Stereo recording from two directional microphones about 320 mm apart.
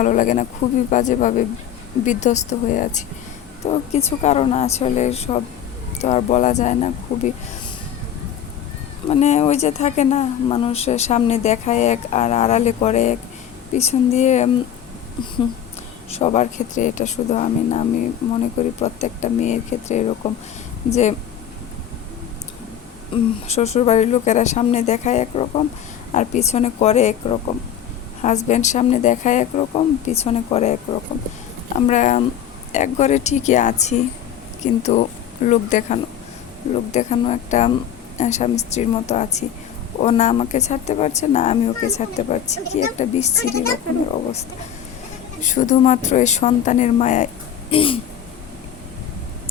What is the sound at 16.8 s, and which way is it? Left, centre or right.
Speech, left.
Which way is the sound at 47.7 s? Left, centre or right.
Centre.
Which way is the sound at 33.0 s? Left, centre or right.
Left.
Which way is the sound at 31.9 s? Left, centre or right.
Left.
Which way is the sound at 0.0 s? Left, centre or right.
Left.